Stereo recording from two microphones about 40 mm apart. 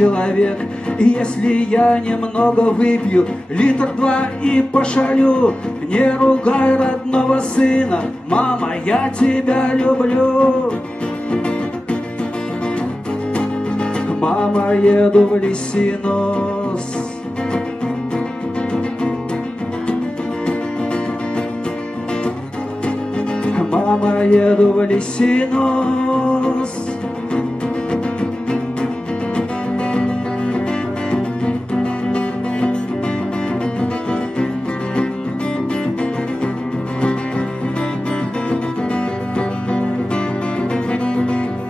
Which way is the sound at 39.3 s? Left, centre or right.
Left.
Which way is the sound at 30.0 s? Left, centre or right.
Left.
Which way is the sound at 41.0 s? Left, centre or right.
Left.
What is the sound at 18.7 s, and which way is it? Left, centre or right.
Music, left.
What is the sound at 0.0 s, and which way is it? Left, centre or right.
Music, left.